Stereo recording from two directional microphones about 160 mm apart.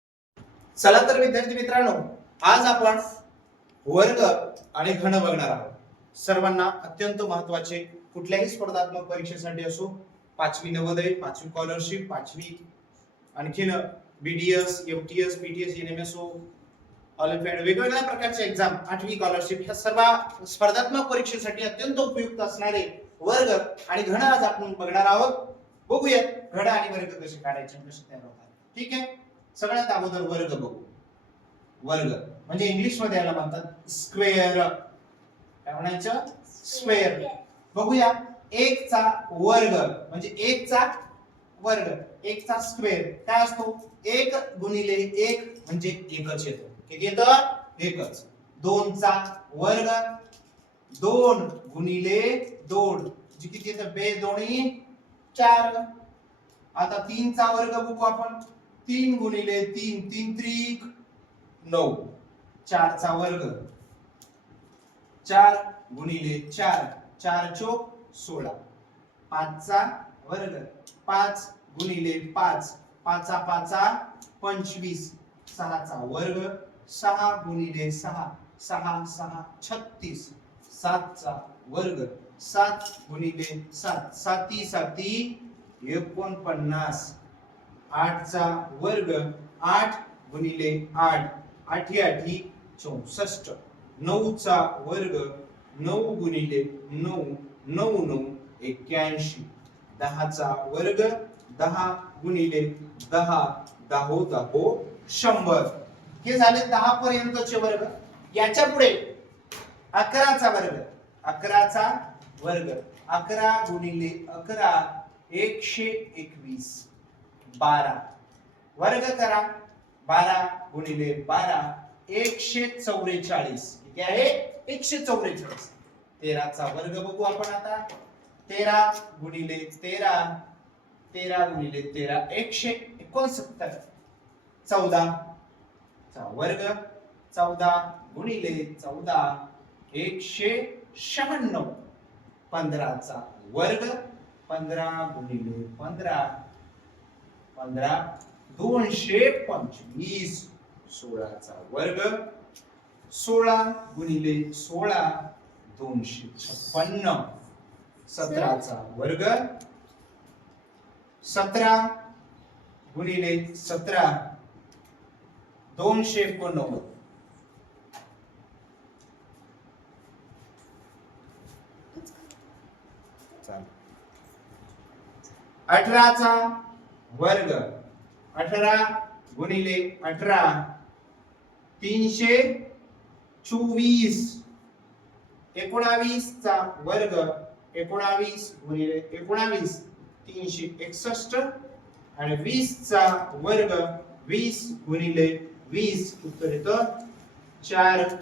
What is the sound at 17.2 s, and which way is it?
A man's voice, centre (ahead or behind).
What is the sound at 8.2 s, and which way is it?
A man's voice, 5° left (ahead or behind).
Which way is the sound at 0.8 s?
20° left (ahead or behind).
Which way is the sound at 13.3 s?
10° right (ahead or behind).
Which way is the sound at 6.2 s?
5° right (ahead or behind).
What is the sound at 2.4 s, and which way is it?
A man's voice, 5° right (ahead or behind).